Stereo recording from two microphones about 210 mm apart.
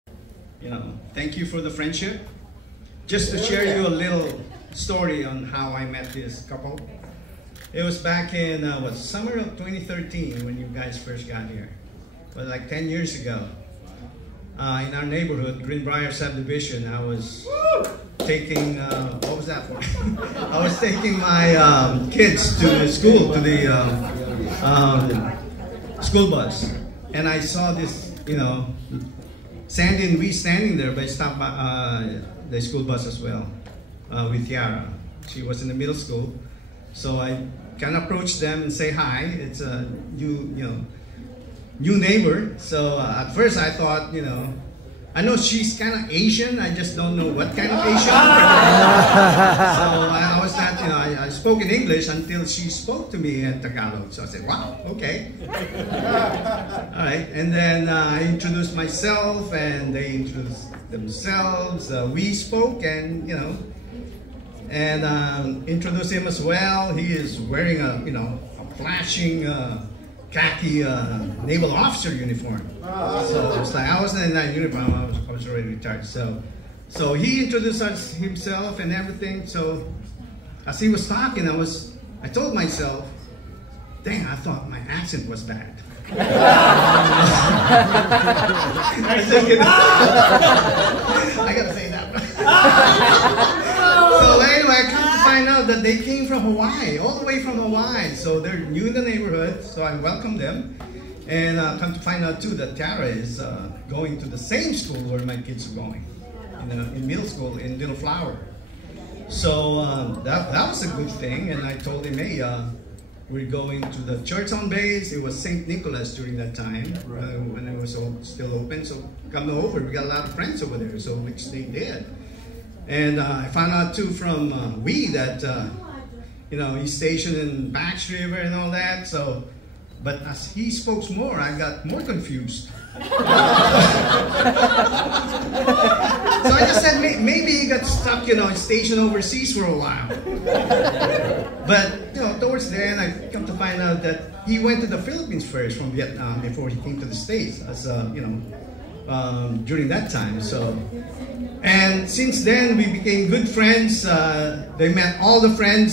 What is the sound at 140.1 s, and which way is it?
Speech, 15° right (ahead or behind).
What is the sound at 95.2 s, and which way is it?
A man's voice, 55° left (ahead or behind).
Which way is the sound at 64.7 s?
55° left (ahead or behind).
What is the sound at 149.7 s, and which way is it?
A man's voice, 55° left (ahead or behind).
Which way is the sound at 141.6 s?
55° left (ahead or behind).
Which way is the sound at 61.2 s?
55° left (ahead or behind).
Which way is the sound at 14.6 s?
55° left (ahead or behind).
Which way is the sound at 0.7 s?
55° left (ahead or behind).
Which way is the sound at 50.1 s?
55° left (ahead or behind).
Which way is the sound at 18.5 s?
55° left (ahead or behind).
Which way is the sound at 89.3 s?
55° left (ahead or behind).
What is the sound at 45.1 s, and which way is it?
A man's voice, 55° left (ahead or behind).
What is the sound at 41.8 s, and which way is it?
A man's voice, 55° left (ahead or behind).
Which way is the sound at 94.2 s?
55° left (ahead or behind).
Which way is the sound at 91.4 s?
55° left (ahead or behind).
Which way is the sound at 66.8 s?
55° left (ahead or behind).